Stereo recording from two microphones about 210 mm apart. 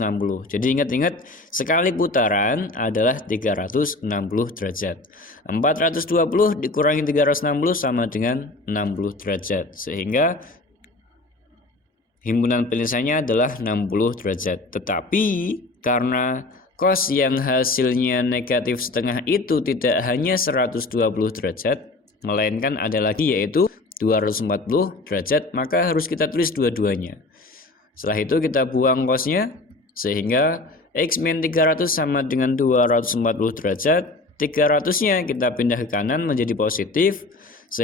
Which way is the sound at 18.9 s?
45° left (ahead or behind).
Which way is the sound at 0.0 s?
40° left (ahead or behind).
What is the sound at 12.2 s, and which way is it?
Speech, 40° left (ahead or behind).